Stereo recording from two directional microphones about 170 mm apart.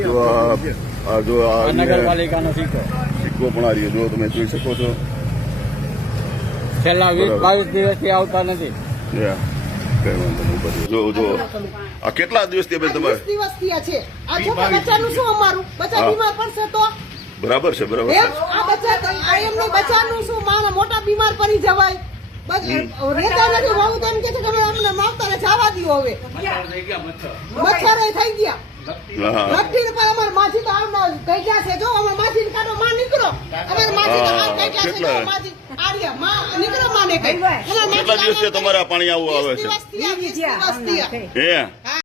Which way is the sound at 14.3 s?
30° right (ahead or behind).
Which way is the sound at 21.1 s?
30° right (ahead or behind).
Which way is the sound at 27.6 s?
35° right (ahead or behind).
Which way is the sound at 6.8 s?
35° right (ahead or behind).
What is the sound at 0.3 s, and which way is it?
Speech, 20° right (ahead or behind).